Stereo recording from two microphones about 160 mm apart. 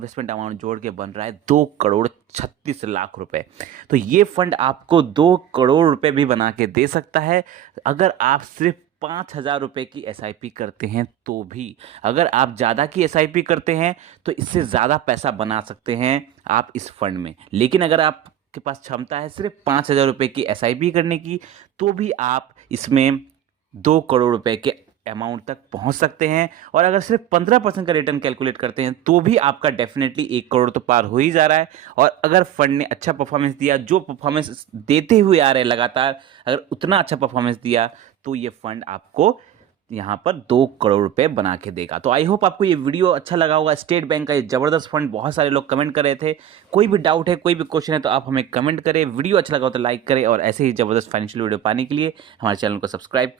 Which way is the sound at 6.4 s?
60° right (ahead or behind).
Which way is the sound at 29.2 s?
40° right (ahead or behind).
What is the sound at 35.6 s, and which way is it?
Speech, 30° right (ahead or behind).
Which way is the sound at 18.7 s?
50° right (ahead or behind).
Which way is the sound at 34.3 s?
30° right (ahead or behind).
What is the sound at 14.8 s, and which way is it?
Speech, 50° right (ahead or behind).